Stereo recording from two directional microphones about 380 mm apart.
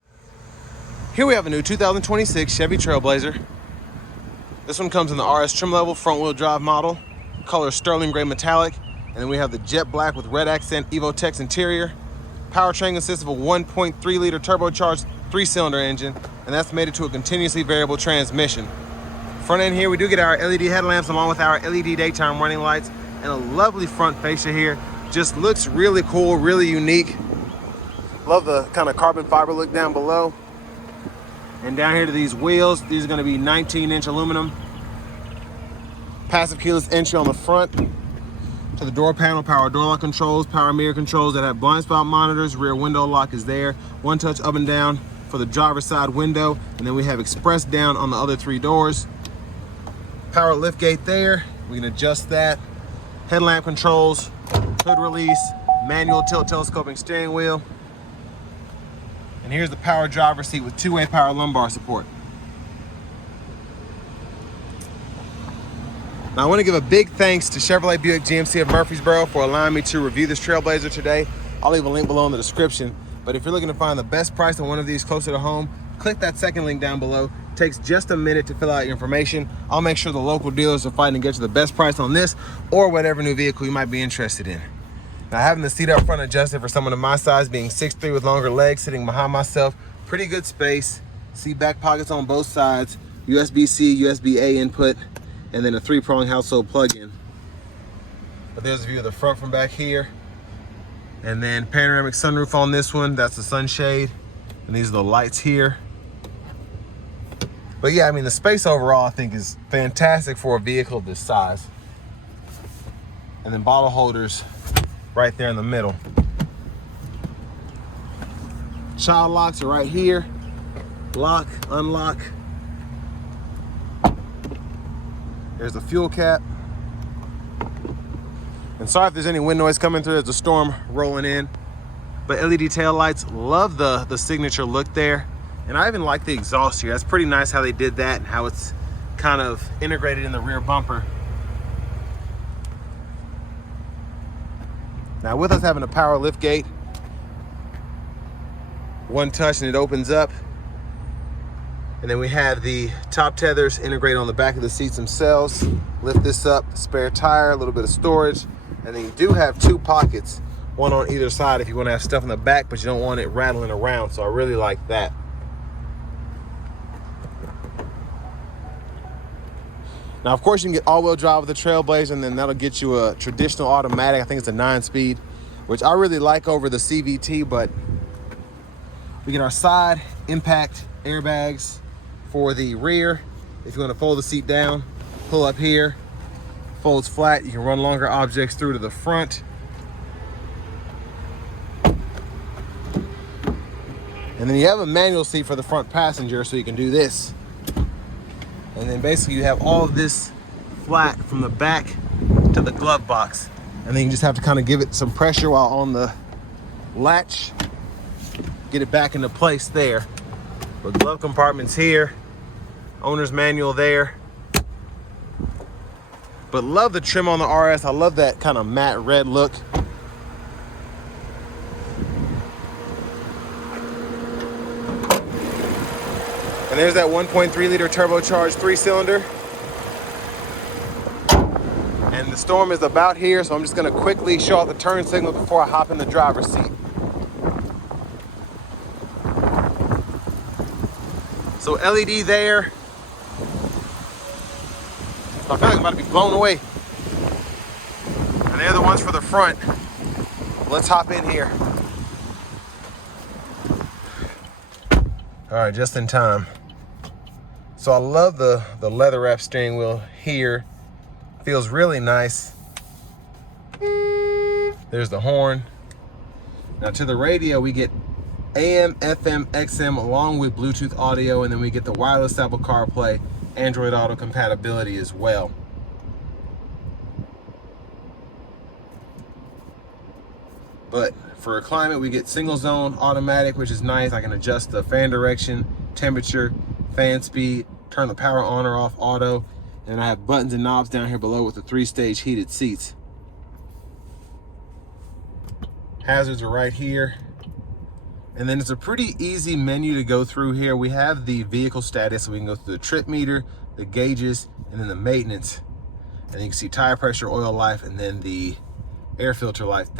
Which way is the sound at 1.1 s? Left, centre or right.
Centre.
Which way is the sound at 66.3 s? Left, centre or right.
Centre.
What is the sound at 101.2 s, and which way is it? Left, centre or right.
Speech, centre.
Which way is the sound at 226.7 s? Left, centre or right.
Centre.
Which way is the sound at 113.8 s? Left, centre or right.
Centre.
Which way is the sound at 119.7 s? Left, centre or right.
Centre.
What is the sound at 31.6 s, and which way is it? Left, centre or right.
Speech, centre.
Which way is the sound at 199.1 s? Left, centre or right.
Centre.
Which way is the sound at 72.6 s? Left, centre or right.
Centre.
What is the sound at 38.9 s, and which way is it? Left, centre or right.
Speech, centre.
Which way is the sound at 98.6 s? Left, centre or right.
Centre.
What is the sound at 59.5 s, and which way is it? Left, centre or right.
Speech, centre.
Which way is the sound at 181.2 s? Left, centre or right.
Centre.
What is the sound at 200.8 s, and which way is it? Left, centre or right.
Speech, centre.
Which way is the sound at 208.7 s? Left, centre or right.
Centre.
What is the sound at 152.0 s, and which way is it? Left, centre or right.
Speech, centre.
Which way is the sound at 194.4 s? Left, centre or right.
Centre.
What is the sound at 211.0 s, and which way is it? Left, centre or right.
Speech, centre.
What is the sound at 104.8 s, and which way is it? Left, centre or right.
Speech, centre.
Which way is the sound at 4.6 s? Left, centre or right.
Centre.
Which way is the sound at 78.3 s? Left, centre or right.
Centre.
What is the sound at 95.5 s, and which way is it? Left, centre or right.
Speech, centre.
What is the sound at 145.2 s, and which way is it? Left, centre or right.
Speech, centre.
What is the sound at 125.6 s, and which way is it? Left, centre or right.
Speech, centre.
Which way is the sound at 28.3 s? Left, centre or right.
Centre.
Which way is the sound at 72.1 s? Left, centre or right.
Right.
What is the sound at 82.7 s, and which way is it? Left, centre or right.
Speech, centre.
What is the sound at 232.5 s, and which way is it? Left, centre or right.
Speech, centre.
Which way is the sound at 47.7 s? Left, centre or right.
Centre.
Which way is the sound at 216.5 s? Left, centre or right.
Centre.